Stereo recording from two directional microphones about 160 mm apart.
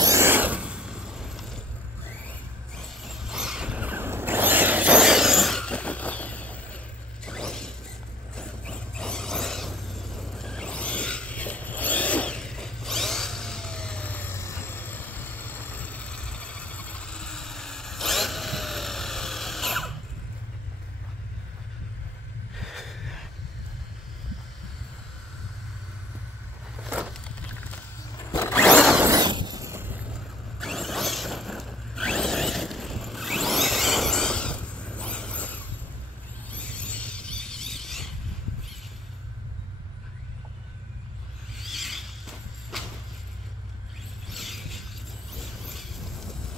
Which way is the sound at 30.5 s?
Centre (ahead or behind).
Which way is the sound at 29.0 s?
20° right (ahead or behind).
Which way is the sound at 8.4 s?
5° left (ahead or behind).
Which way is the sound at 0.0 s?
15° right (ahead or behind).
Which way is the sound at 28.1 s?
15° left (ahead or behind).